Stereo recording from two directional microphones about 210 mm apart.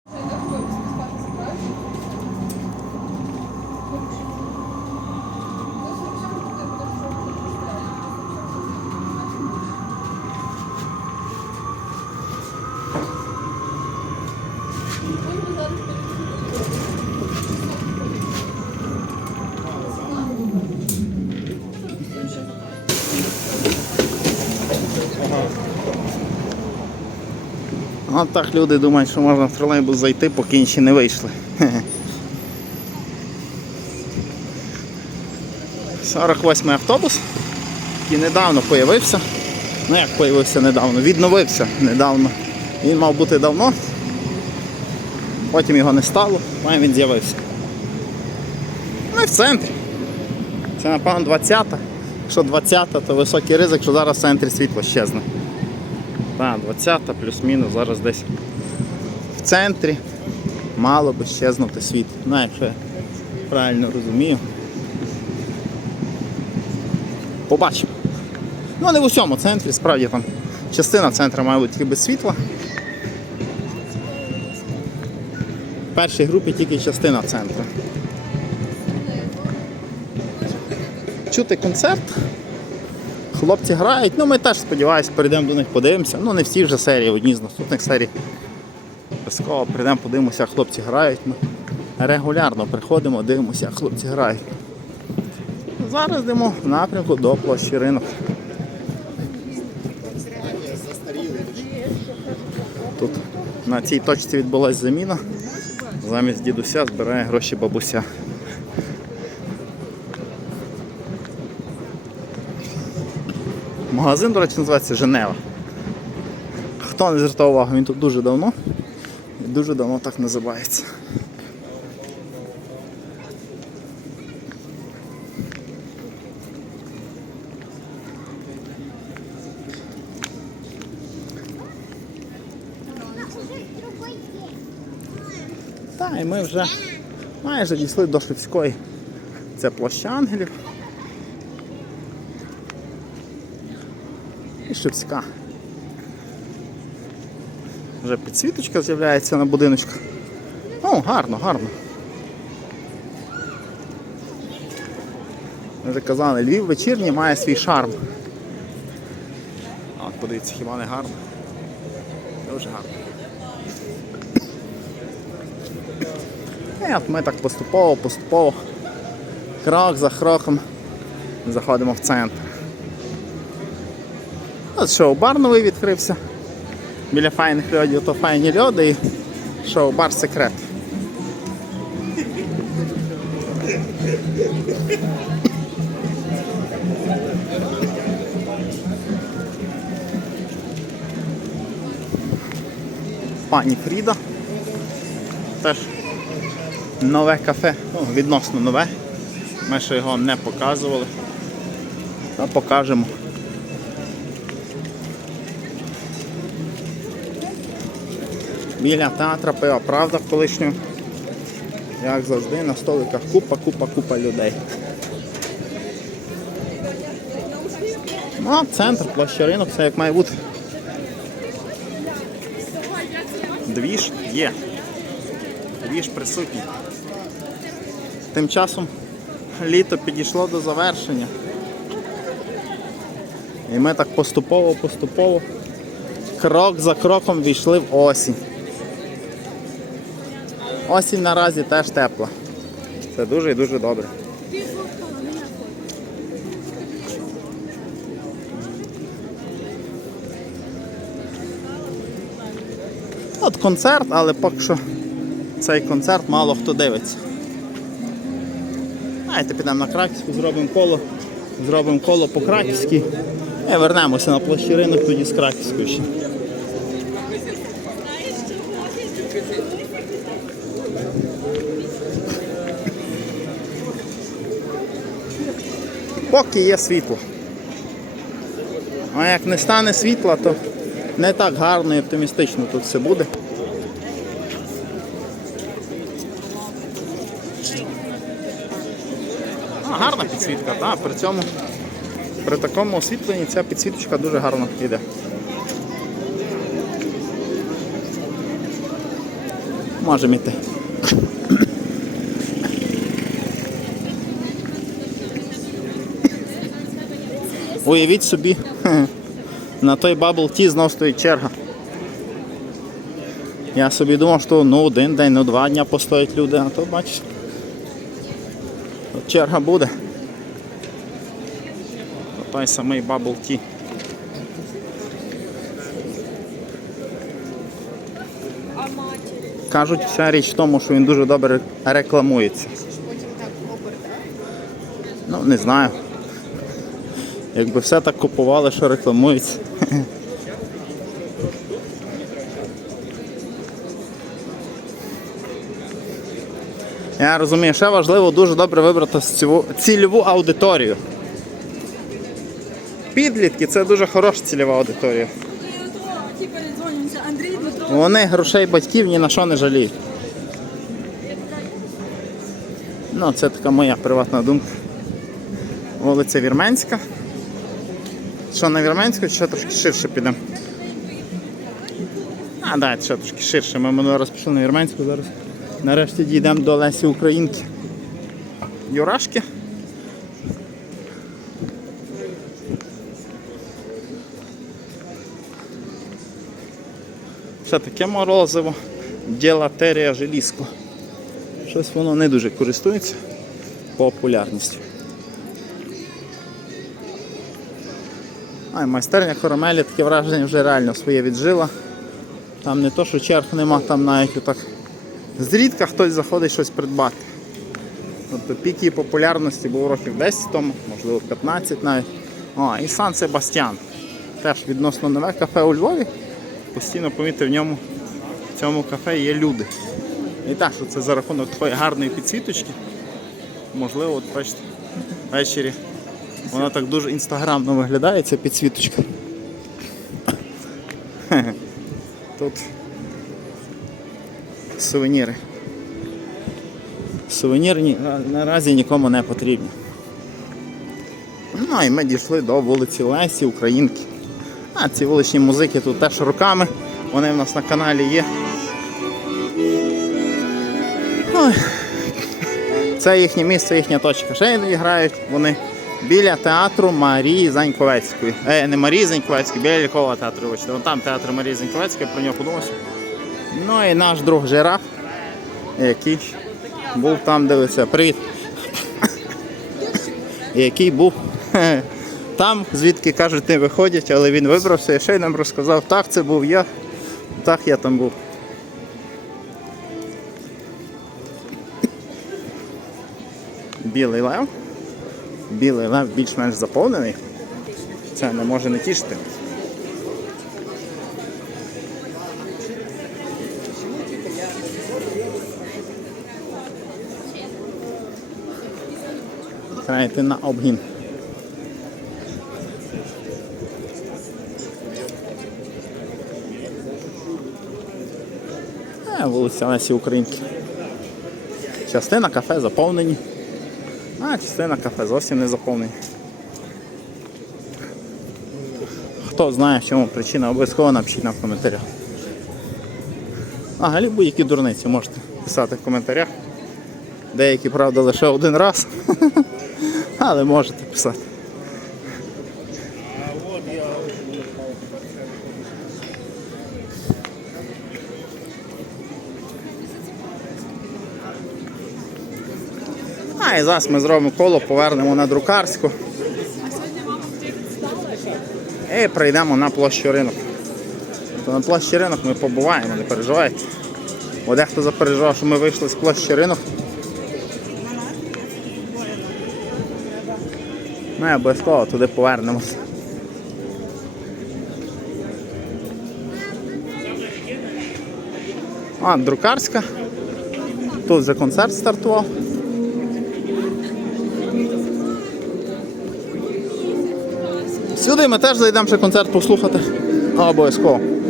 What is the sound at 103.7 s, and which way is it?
Speech, 10° left (ahead or behind).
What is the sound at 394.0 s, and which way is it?
Speech, 35° left (ahead or behind).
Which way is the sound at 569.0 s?
10° left (ahead or behind).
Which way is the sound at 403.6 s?
20° left (ahead or behind).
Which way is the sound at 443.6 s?
20° left (ahead or behind).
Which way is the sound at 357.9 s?
10° left (ahead or behind).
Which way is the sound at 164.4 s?
10° left (ahead or behind).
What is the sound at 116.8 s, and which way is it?
A man's voice, 10° left (ahead or behind).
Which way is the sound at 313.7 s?
25° left (ahead or behind).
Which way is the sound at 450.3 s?
50° right (ahead or behind).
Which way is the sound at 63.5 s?
40° left (ahead or behind).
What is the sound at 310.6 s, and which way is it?
Speech, 20° left (ahead or behind).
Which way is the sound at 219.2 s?
45° left (ahead or behind).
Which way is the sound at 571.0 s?
15° left (ahead or behind).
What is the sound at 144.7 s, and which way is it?
Speech, 20° left (ahead or behind).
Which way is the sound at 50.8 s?
10° left (ahead or behind).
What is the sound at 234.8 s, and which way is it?
Speech, 50° left (ahead or behind).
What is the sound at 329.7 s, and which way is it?
A man's voice, 20° left (ahead or behind).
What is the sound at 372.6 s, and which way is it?
Speech, 10° left (ahead or behind).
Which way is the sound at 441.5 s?
20° left (ahead or behind).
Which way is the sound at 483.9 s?
10° left (ahead or behind).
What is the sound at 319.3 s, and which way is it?
Speech, 25° left (ahead or behind).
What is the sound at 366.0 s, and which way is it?
Speech, 20° left (ahead or behind).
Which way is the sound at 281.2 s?
25° left (ahead or behind).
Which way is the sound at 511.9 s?
20° left (ahead or behind).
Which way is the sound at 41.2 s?
Centre (ahead or behind).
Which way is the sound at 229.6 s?
10° left (ahead or behind).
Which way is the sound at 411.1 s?
15° left (ahead or behind).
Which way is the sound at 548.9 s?
10° left (ahead or behind).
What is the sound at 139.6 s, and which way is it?
Speech, 10° left (ahead or behind).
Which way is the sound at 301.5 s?
25° left (ahead or behind).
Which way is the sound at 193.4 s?
15° left (ahead or behind).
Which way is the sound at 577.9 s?
25° left (ahead or behind).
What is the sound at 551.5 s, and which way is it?
Speech, 15° left (ahead or behind).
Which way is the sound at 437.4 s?
35° left (ahead or behind).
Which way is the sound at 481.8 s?
20° left (ahead or behind).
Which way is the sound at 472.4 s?
30° left (ahead or behind).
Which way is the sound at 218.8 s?
25° left (ahead or behind).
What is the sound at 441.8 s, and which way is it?
Speech, 15° left (ahead or behind).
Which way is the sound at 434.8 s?
15° left (ahead or behind).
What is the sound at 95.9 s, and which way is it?
Speech, 10° left (ahead or behind).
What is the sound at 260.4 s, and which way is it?
A man's voice, 40° left (ahead or behind).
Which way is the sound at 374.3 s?
45° left (ahead or behind).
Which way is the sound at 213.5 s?
35° left (ahead or behind).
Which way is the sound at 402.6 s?
25° left (ahead or behind).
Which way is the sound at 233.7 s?
20° left (ahead or behind).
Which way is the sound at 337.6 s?
20° left (ahead or behind).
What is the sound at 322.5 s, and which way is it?
Speech, 5° left (ahead or behind).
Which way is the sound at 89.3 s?
10° left (ahead or behind).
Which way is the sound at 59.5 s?
Centre (ahead or behind).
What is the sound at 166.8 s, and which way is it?
A man's voice, 10° left (ahead or behind).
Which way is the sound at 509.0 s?
25° left (ahead or behind).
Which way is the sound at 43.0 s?
20° left (ahead or behind).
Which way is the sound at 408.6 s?
15° left (ahead or behind).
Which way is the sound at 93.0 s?
20° left (ahead or behind).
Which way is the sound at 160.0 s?
10° left (ahead or behind).